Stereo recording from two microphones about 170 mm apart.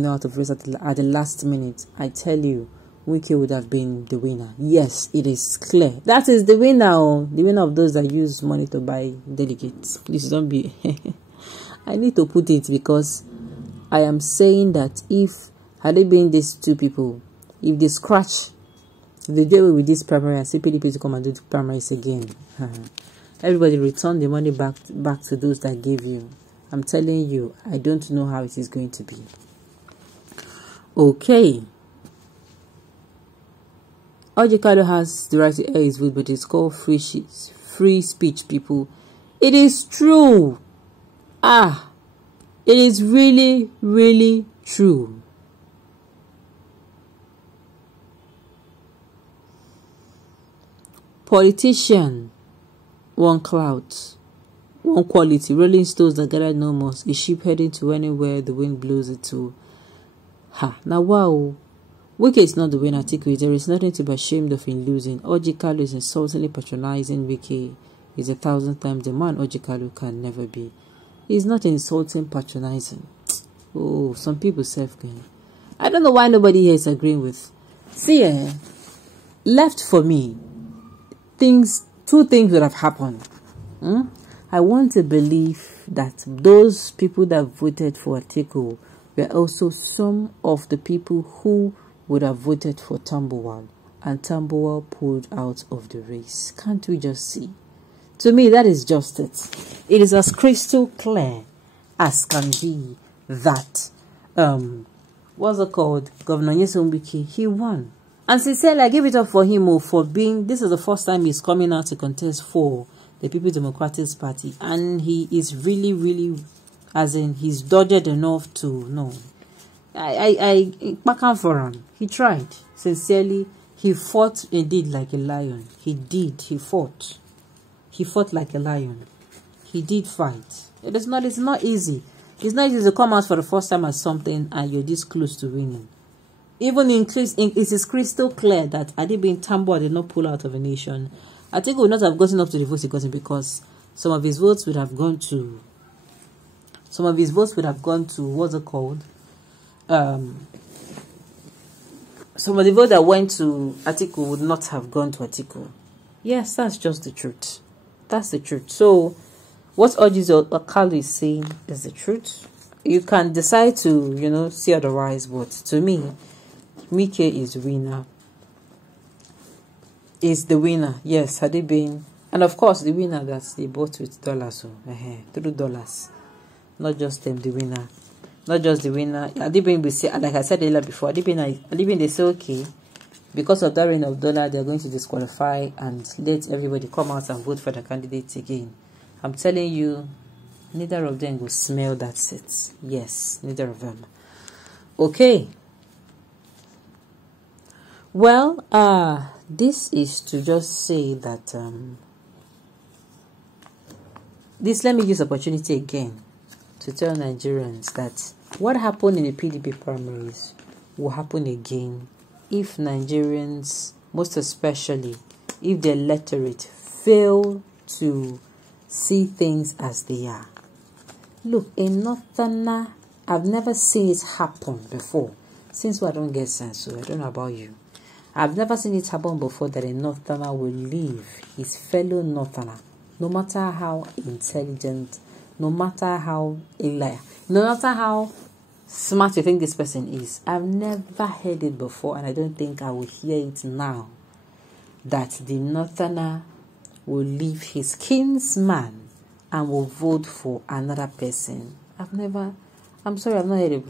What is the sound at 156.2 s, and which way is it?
A woman's voice, centre (ahead or behind).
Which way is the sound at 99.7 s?
40° right (ahead or behind).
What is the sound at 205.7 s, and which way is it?
Speech, 5° right (ahead or behind).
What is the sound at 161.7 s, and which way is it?
Speech, centre (ahead or behind).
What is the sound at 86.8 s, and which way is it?
Speech, 10° right (ahead or behind).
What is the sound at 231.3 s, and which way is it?
A woman's voice, 10° left (ahead or behind).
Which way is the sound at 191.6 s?
15° left (ahead or behind).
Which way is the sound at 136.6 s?
35° right (ahead or behind).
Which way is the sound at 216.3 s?
10° left (ahead or behind).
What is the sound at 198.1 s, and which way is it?
A woman's voice, 35° right (ahead or behind).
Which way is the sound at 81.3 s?
20° right (ahead or behind).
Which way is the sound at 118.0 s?
20° right (ahead or behind).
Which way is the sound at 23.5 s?
5° right (ahead or behind).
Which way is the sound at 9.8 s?
35° right (ahead or behind).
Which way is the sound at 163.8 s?
15° left (ahead or behind).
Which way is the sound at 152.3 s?
10° right (ahead or behind).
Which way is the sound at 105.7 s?
20° right (ahead or behind).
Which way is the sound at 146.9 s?
20° right (ahead or behind).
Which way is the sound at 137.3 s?
20° right (ahead or behind).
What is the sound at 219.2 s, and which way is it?
Speech, 15° left (ahead or behind).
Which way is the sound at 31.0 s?
35° right (ahead or behind).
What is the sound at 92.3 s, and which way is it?
A woman's voice, 15° right (ahead or behind).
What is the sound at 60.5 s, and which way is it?
Speech, 25° right (ahead or behind).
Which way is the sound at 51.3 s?
25° right (ahead or behind).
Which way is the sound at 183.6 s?
20° left (ahead or behind).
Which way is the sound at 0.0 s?
20° right (ahead or behind).